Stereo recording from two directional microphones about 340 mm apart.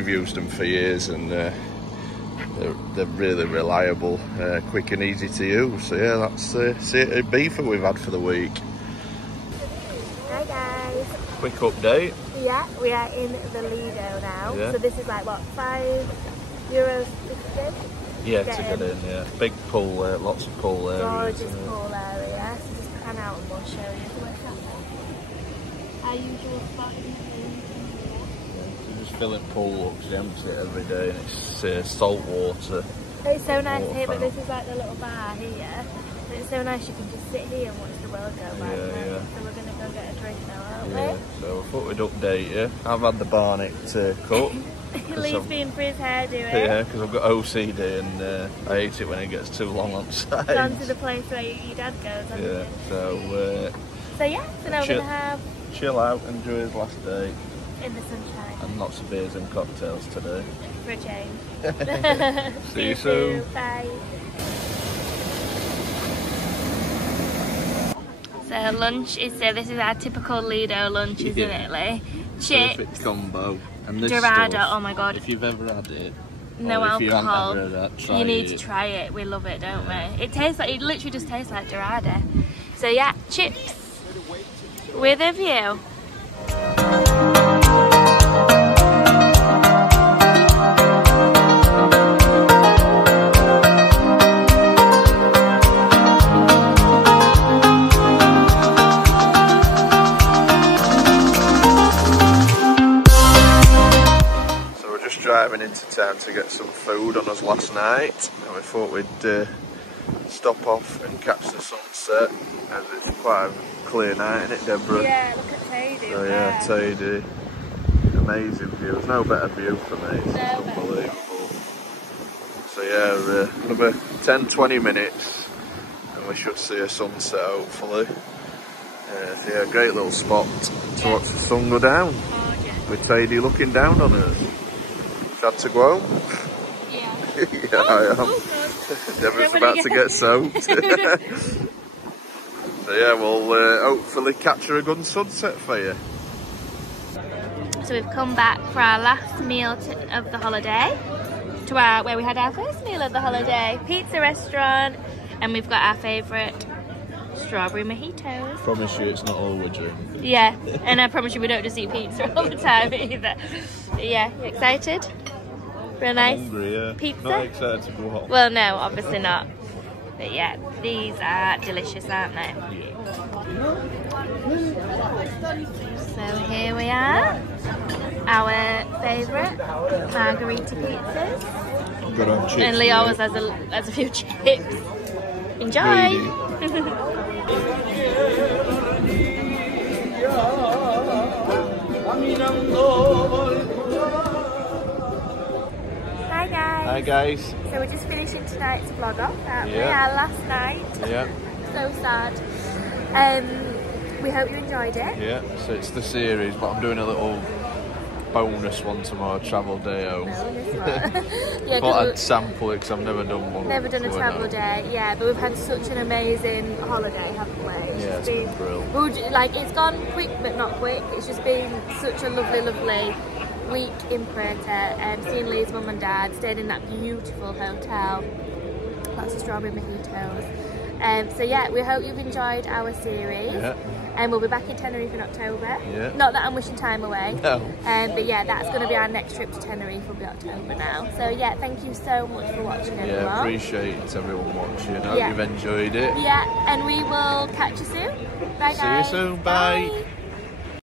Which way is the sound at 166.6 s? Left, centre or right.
Centre.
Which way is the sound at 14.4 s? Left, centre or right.
Centre.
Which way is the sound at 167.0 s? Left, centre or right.
Centre.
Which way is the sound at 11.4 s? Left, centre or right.
Centre.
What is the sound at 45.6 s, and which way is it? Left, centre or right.
Speech, centre.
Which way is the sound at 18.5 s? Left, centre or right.
Centre.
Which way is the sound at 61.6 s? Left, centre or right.
Centre.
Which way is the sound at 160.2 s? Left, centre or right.
Centre.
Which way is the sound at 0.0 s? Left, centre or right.
Centre.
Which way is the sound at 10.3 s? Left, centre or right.
Centre.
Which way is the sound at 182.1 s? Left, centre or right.
Centre.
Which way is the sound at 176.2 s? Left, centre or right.
Centre.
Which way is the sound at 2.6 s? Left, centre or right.
Centre.